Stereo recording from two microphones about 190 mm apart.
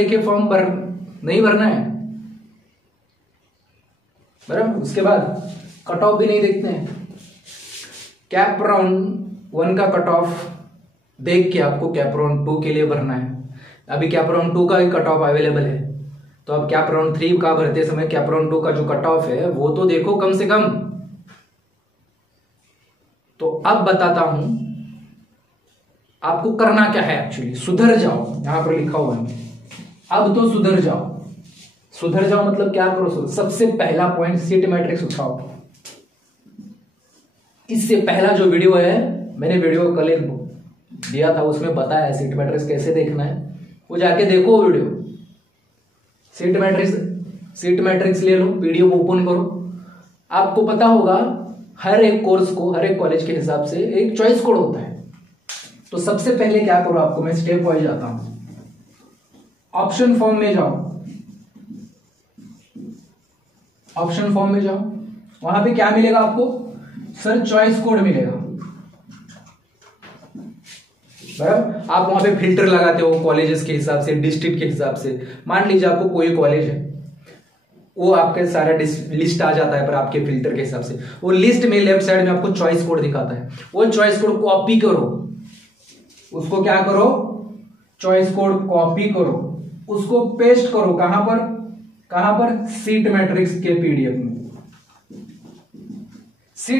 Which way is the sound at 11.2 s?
5° right (ahead or behind).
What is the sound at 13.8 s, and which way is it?
Speech, 5° left (ahead or behind).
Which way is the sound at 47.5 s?
10° left (ahead or behind).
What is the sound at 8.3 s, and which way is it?
Speech, 5° right (ahead or behind).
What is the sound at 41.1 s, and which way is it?
Speech, 5° left (ahead or behind).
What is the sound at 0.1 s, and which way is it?
Speech, 5° left (ahead or behind).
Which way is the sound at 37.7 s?
10° left (ahead or behind).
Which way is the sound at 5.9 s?
20° left (ahead or behind).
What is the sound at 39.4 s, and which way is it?
Speech, 5° left (ahead or behind).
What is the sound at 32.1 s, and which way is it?
A man's voice, 10° left (ahead or behind).